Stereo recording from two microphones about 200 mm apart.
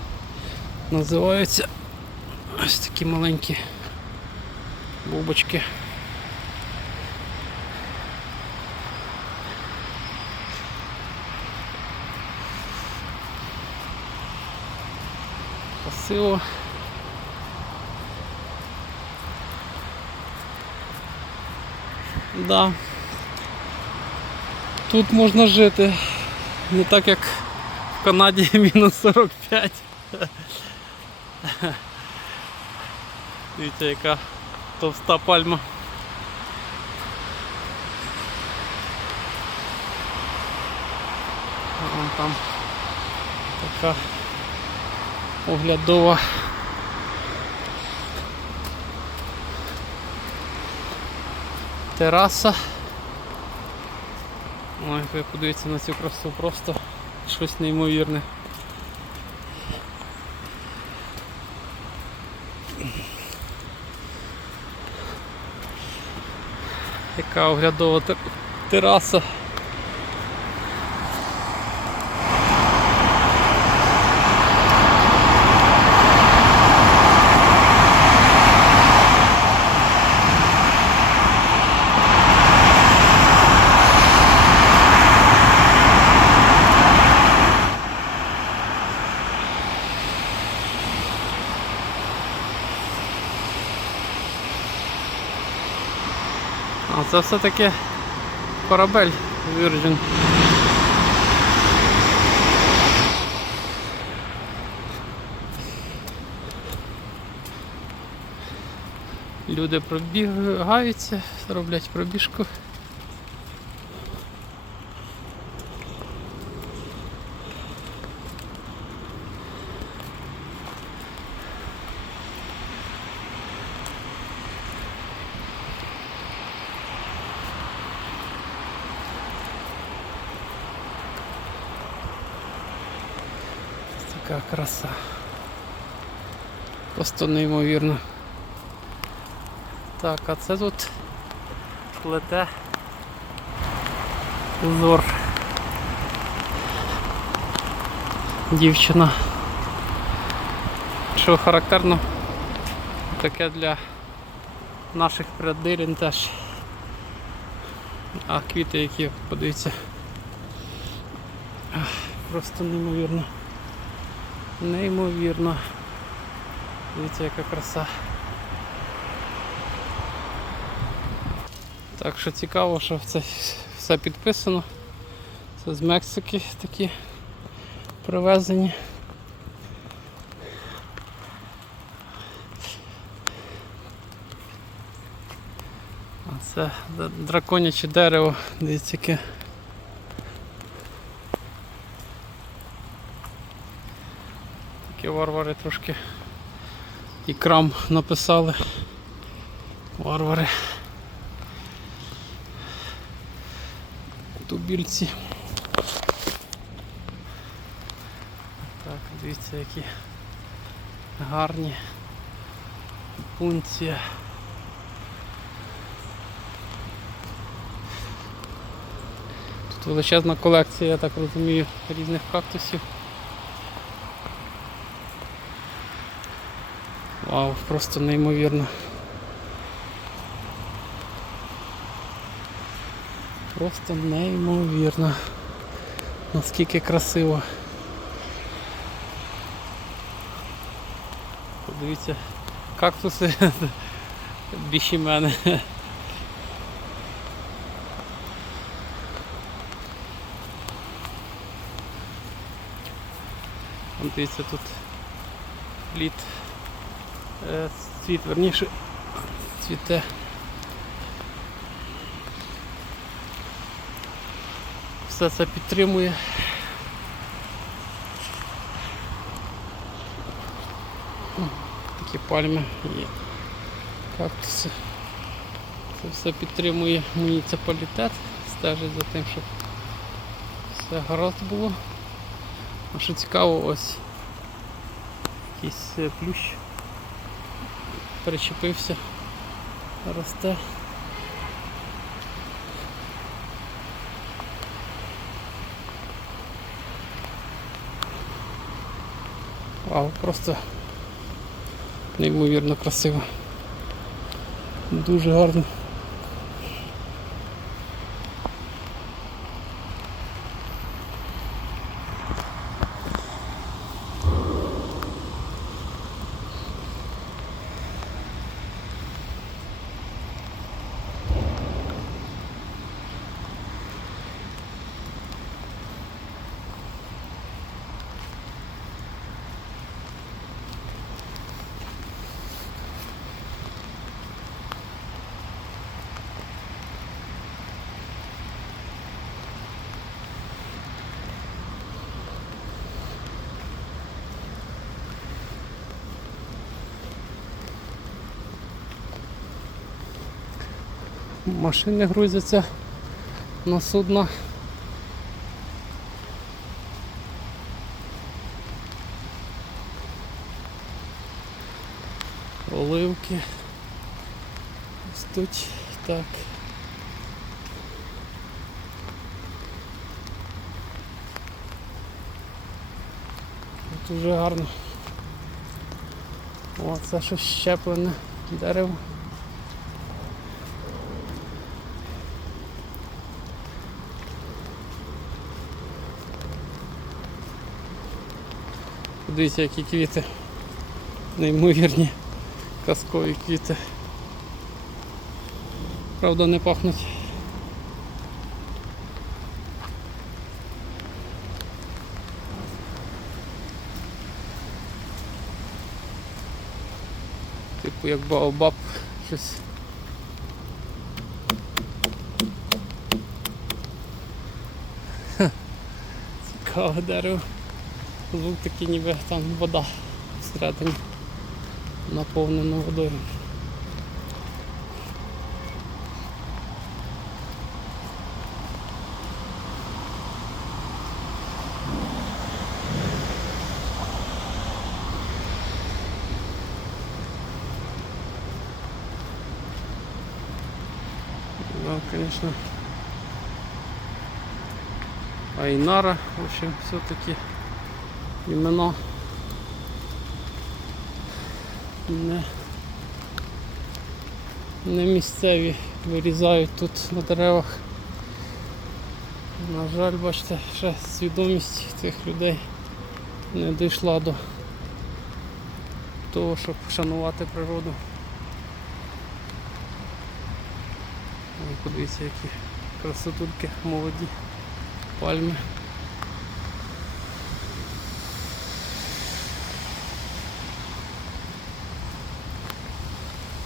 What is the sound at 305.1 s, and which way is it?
Speech, 50° right (ahead or behind).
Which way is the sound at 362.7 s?
30° right (ahead or behind).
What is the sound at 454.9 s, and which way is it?
Speech, 30° right (ahead or behind).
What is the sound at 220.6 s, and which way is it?
Speech, 15° left (ahead or behind).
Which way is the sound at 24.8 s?
45° right (ahead or behind).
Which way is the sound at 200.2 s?
20° right (ahead or behind).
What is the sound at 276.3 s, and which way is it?
Speech, 30° right (ahead or behind).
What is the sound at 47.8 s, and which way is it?
Vehicle, 60° right (ahead or behind).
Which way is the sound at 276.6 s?
35° right (ahead or behind).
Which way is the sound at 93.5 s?
50° right (ahead or behind).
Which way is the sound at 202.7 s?
10° right (ahead or behind).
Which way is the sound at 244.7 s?
30° right (ahead or behind).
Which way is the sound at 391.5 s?
30° right (ahead or behind).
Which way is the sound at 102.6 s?
60° right (ahead or behind).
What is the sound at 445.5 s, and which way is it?
Speech, 15° right (ahead or behind).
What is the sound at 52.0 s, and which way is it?
Speech, 15° right (ahead or behind).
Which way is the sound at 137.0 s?
20° right (ahead or behind).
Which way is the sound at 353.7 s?
5° right (ahead or behind).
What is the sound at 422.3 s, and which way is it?
Speech, 30° right (ahead or behind).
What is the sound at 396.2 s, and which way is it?
Speech, 55° right (ahead or behind).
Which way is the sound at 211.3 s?
10° right (ahead or behind).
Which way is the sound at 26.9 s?
35° right (ahead or behind).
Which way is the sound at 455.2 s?
40° right (ahead or behind).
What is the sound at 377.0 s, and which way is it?
Speech, 25° right (ahead or behind).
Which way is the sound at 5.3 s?
10° right (ahead or behind).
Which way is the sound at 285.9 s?
15° right (ahead or behind).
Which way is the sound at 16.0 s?
30° right (ahead or behind).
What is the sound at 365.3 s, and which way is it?
Speech, 35° right (ahead or behind).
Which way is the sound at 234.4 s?
25° right (ahead or behind).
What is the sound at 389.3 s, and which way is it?
Speech, 25° right (ahead or behind).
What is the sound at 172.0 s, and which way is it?
Speech, 5° right (ahead or behind).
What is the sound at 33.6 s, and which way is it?
Speech, 5° left (ahead or behind).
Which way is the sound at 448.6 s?
20° right (ahead or behind).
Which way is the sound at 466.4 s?
20° right (ahead or behind).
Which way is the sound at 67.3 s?
15° right (ahead or behind).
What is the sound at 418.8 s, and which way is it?
Speech, 30° right (ahead or behind).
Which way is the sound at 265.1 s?
10° right (ahead or behind).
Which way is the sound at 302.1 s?
25° right (ahead or behind).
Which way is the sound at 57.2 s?
25° right (ahead or behind).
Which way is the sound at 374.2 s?
30° right (ahead or behind).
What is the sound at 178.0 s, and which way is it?
Speech, 10° right (ahead or behind).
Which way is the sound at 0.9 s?
15° right (ahead or behind).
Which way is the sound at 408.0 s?
20° right (ahead or behind).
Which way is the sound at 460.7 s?
35° right (ahead or behind).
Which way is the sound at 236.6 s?
15° right (ahead or behind).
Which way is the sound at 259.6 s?
25° right (ahead or behind).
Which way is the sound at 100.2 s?
60° right (ahead or behind).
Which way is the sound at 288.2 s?
30° right (ahead or behind).